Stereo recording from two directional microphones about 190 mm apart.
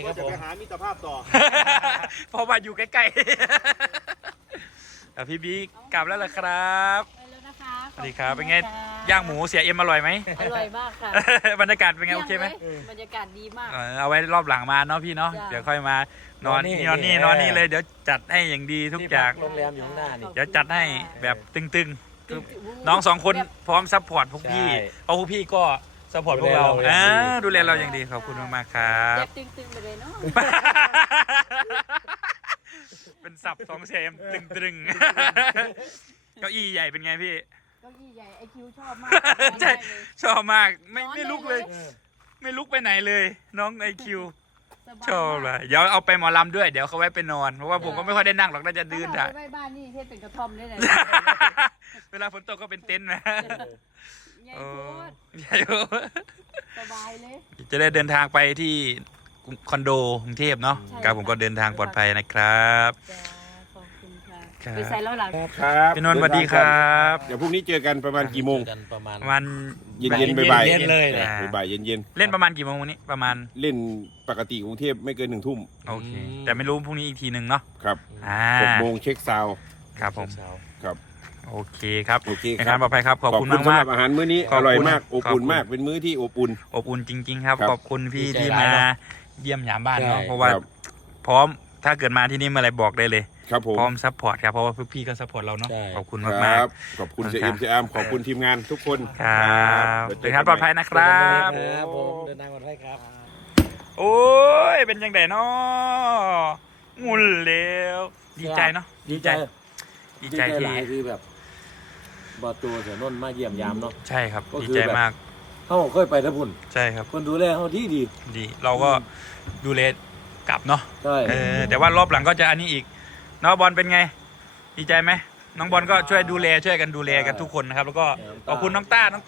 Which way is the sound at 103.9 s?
5° right (ahead or behind).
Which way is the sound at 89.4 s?
25° right (ahead or behind).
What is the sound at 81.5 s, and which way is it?
Speech, 10° right (ahead or behind).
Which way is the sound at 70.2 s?
30° right (ahead or behind).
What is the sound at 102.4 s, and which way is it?
Speech, 65° right (ahead or behind).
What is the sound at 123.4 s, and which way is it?
A man's voice, 10° right (ahead or behind).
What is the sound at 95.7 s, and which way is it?
Speech, 60° right (ahead or behind).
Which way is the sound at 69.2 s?
10° right (ahead or behind).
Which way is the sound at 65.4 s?
Centre (ahead or behind).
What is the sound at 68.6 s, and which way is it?
A man's voice, 55° right (ahead or behind).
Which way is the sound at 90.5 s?
5° right (ahead or behind).